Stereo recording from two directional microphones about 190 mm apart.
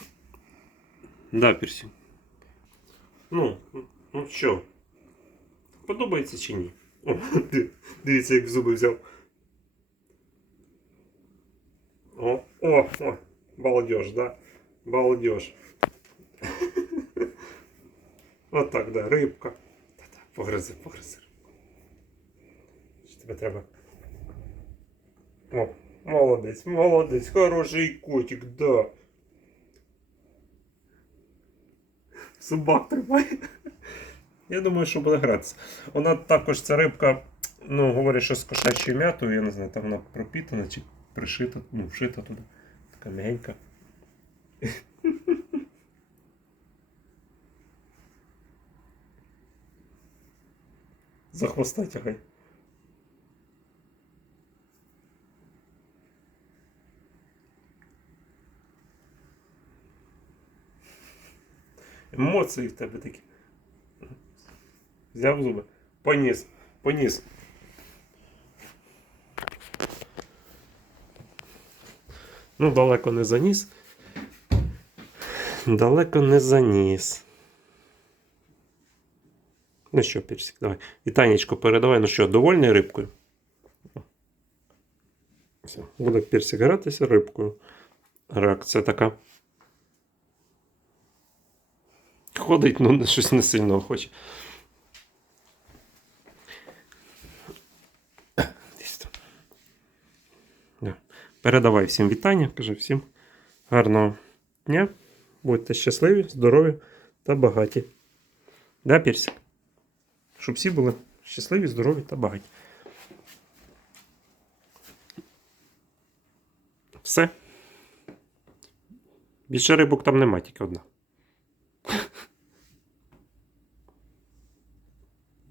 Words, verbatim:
Да, Персі. Ну, ну що? Подобається чи ні? О, дивіться, як в зуби взяв. О, о, о, балдеж, да? Балдеж. Вот так, да, рибка. Погризи, погризи. Що тебе треба? О, молодець, молодець, хороший котик, да. Собак тримає. Я думаю, що буде гратися. Вона також, ця рибка, ну, говорять, що з кошачою м'ятою, я не знаю, там вона пропітана чи пришита, ну, вшита туди. Така м'ягенька. За хвоста тягай. Емоції в тебе такі. Взяв зуби. Поніс. Поніс. Ну, далеко не заніс. Далеко не заніс. Ну що, Персик, давай. І Танечко передавай. Ну що, довольний рибкою? Все. Буде Персик гратися рибкою. Реакція така. Ходить, ну щось не сильно хоче. Передавай всім вітання, кажу всім гарного дня. Будьте щасливі, здорові та багаті. Да, Персик? Щоб всі були щасливі, здорові та багаті. Все. Більше рибок там нема, тільки одна.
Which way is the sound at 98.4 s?
15° right (ahead or behind).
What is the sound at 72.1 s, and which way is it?
Speech, 5° right (ahead or behind).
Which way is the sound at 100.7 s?
5° right (ahead or behind).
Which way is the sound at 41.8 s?
50° left (ahead or behind).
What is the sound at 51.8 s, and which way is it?
Speech, 40° left (ahead or behind).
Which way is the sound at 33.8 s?
65° left (ahead or behind).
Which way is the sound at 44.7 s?
50° left (ahead or behind).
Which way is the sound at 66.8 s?
55° left (ahead or behind).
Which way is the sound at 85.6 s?
10° right (ahead or behind).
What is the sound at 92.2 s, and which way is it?
Speech, 10° right (ahead or behind).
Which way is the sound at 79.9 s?
15° right (ahead or behind).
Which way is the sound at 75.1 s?
15° right (ahead or behind).